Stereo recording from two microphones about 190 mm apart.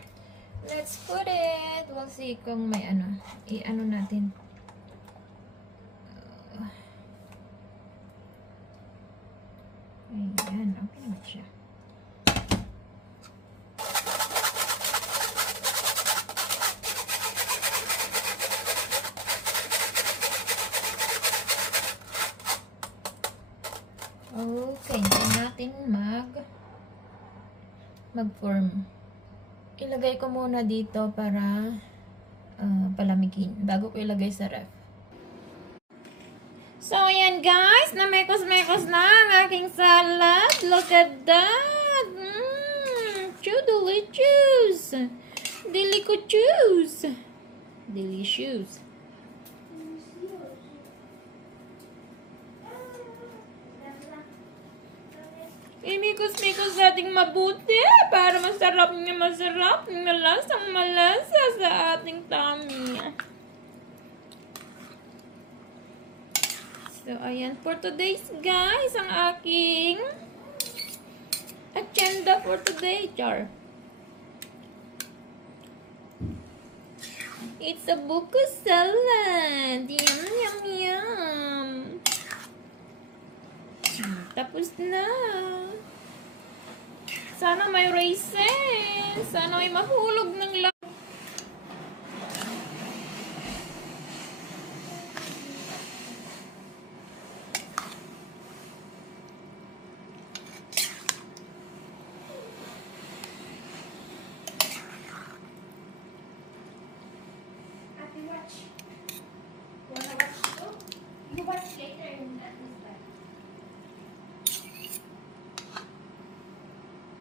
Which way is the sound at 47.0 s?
45° right (ahead or behind).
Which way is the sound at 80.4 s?
55° right (ahead or behind).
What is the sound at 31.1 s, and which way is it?
A woman's voice, 45° right (ahead or behind).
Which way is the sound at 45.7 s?
45° right (ahead or behind).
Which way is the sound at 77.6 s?
55° right (ahead or behind).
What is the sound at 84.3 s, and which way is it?
A woman's voice, 50° right (ahead or behind).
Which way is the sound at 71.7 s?
50° right (ahead or behind).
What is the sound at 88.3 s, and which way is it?
A woman's voice, 55° right (ahead or behind).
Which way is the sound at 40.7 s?
45° right (ahead or behind).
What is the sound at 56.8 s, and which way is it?
A woman's voice, 50° right (ahead or behind).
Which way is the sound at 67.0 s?
50° right (ahead or behind).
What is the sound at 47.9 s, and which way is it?
A woman's voice, 45° right (ahead or behind).